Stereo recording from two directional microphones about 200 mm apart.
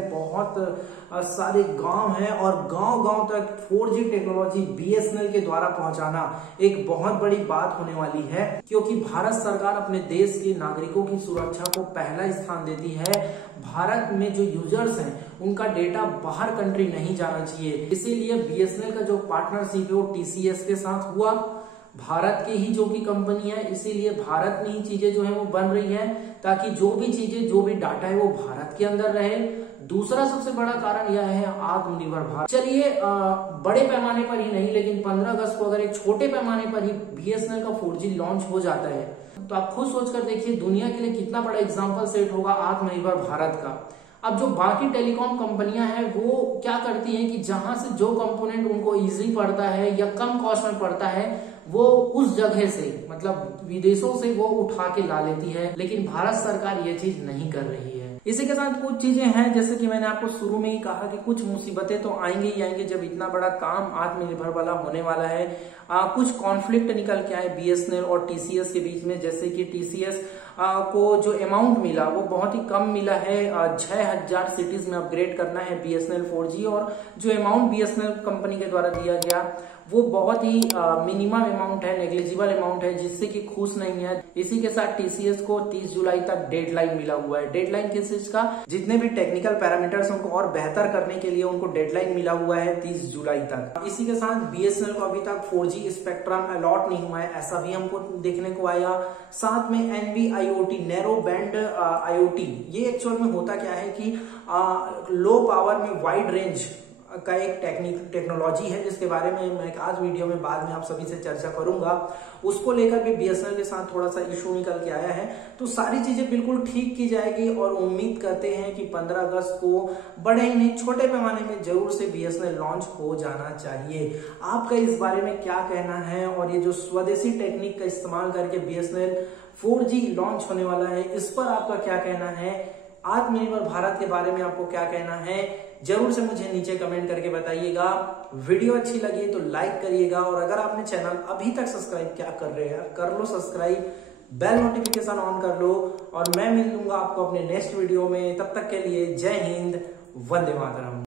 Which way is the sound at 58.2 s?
5° left (ahead or behind).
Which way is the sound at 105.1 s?
Centre (ahead or behind).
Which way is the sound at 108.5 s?
Centre (ahead or behind).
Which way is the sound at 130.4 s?
Centre (ahead or behind).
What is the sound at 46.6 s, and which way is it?
A woman's voice, 5° left (ahead or behind).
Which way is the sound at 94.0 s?
Centre (ahead or behind).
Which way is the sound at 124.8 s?
10° left (ahead or behind).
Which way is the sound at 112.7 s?
Centre (ahead or behind).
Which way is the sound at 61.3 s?
10° left (ahead or behind).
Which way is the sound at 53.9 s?
5° left (ahead or behind).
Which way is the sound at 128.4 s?
Centre (ahead or behind).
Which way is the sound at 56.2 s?
5° left (ahead or behind).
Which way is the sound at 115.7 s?
Centre (ahead or behind).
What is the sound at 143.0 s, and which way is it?
A man's voice, centre (ahead or behind).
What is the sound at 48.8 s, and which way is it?
A woman's voice, centre (ahead or behind).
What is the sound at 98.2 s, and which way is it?
A man's voice, centre (ahead or behind).